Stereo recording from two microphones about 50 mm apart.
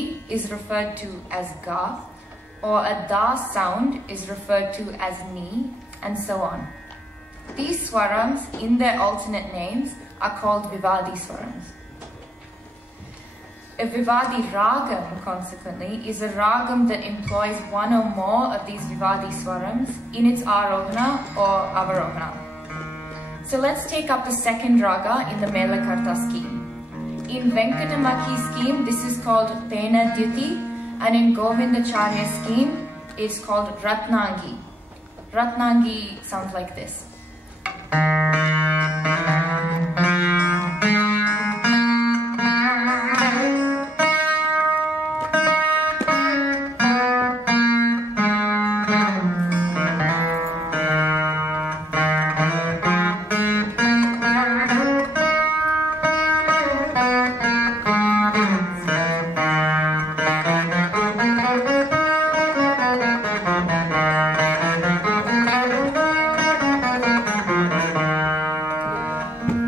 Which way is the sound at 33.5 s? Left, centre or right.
Centre.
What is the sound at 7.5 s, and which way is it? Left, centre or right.
A woman's voice, right.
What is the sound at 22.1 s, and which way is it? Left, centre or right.
Music, centre.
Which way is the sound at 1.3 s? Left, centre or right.
Right.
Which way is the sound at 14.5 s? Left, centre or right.
Right.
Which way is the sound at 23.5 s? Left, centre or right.
Right.